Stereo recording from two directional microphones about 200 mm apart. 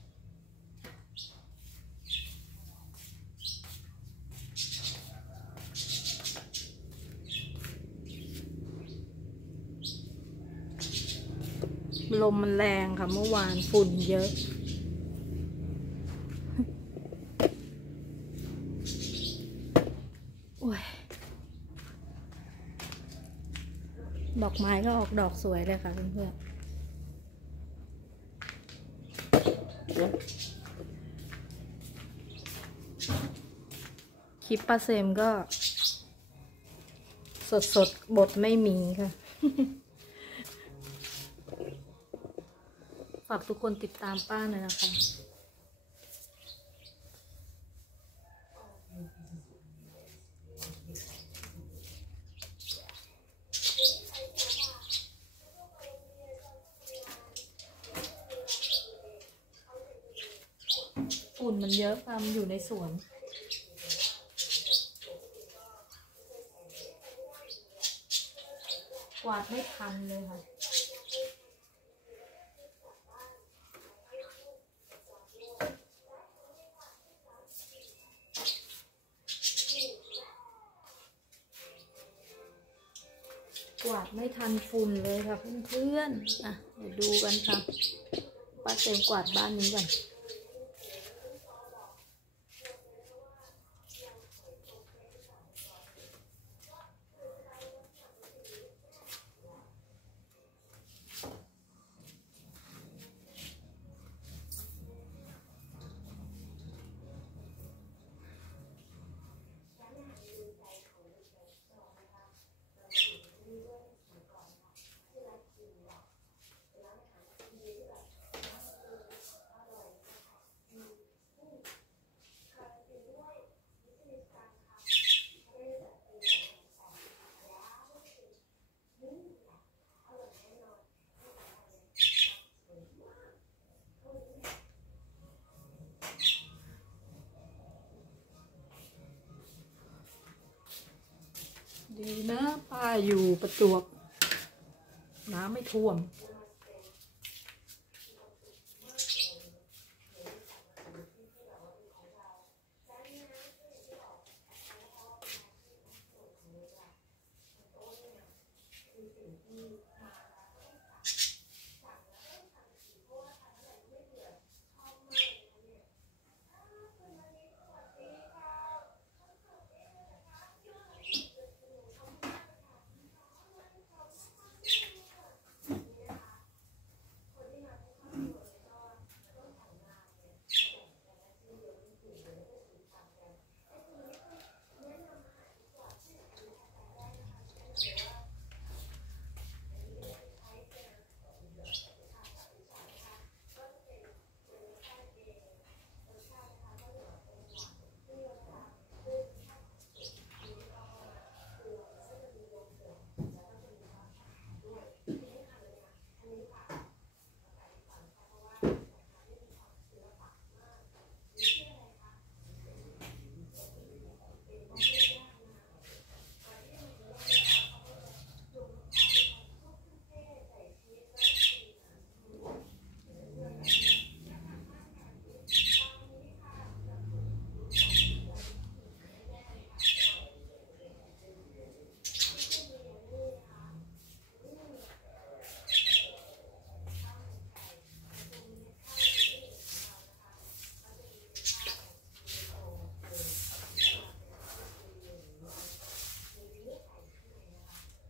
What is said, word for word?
ลมมันแรงค่ะเมื่อวานฝุ่นเยอะโอ้ยดอกไม้ก็ออกดอกสวยเลยค่ะเพื่อนๆคลิปปลาเซมก็สดสดบทไม่มีค่ะฝากทุกคนติดตามป้าหน่อยนะคะฝุ่นมันเยอะค่ะมันอยู่ในสวนกวาดไม่ทันเลยค่ะกวาดไม่ทันฝุ่นเลยค่ะเพื่อนๆอ่ะเดี๋ยวดูกันค่ะป้าเต็มกวาดบ้านนี้กันดีนะป้าอยู่ประจวบน้ำไม่ท่วม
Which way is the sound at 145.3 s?
10° right (ahead or behind).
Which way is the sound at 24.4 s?
35° right (ahead or behind).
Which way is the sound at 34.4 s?
5° left (ahead or behind).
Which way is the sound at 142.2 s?
Centre (ahead or behind).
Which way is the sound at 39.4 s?
25° left (ahead or behind).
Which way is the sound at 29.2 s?
15° left (ahead or behind).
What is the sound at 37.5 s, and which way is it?
Speech, 10° left (ahead or behind).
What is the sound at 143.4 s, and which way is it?
Speech, 25° right (ahead or behind).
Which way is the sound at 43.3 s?
Centre (ahead or behind).